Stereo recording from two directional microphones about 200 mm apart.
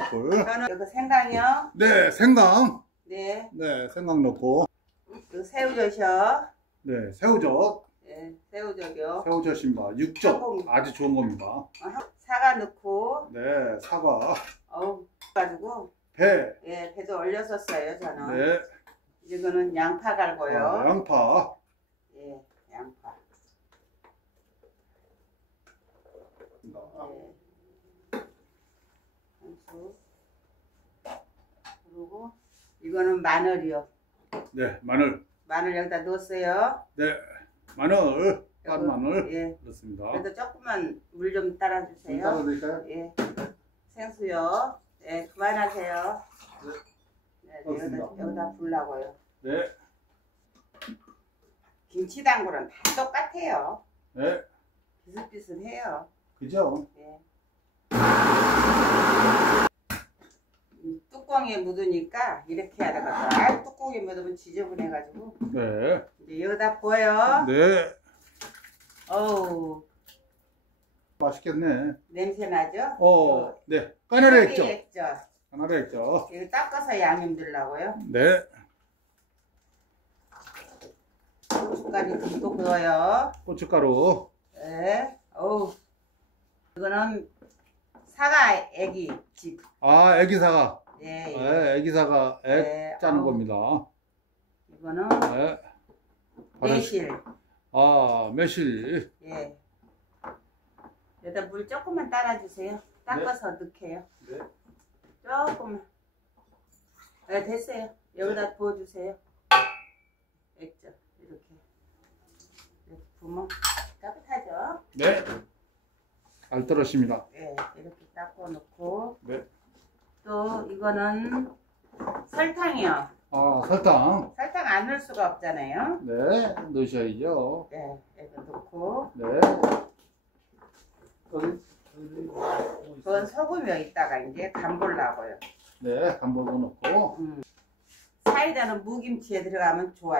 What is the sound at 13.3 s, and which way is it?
Speech, 60° right (ahead or behind).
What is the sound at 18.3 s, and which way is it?
Speech, 60° right (ahead or behind).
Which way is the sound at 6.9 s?
60° right (ahead or behind).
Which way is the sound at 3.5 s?
40° right (ahead or behind).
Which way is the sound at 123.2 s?
55° right (ahead or behind).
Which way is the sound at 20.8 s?
60° right (ahead or behind).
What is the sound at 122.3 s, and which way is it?
Speech, 10° right (ahead or behind).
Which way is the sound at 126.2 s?
55° right (ahead or behind).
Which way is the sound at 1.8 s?
60° right (ahead or behind).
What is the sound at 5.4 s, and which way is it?
Speech, centre (ahead or behind).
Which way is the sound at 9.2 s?
60° right (ahead or behind).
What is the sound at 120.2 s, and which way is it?
Speech, 10° right (ahead or behind).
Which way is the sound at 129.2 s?
55° right (ahead or behind).